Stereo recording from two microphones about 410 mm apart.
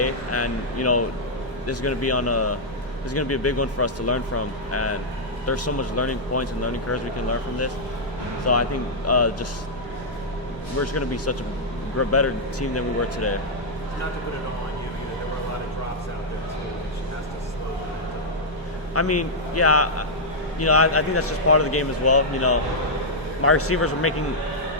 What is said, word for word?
And you know, this is going to be on a this is going to be a big one for us to learn from. And there's so much learning points and learning curves we can learn from this. So I think uh, just we're just going to be such a better team than we were today. Not to put it all on you either. There were a lot of drops out there too. She has to slow down. I mean, yeah, you know, I, I think that's just part of the game as well. You know, my receivers were making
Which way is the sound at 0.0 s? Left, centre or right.
Left.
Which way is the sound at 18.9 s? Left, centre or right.
Left.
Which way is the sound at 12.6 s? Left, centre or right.
Left.